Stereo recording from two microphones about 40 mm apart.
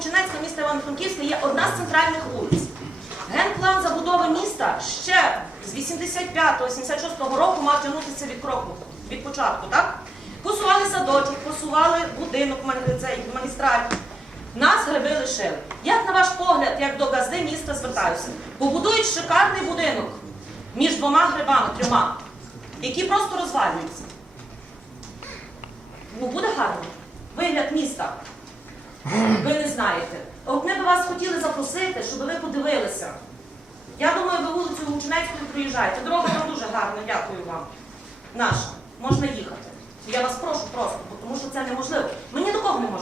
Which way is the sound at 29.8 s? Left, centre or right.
Left.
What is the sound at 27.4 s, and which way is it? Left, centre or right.
Speech, left.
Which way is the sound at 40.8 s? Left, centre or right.
Left.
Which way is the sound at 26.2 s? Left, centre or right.
Left.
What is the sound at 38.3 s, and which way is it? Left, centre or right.
A woman's voice, left.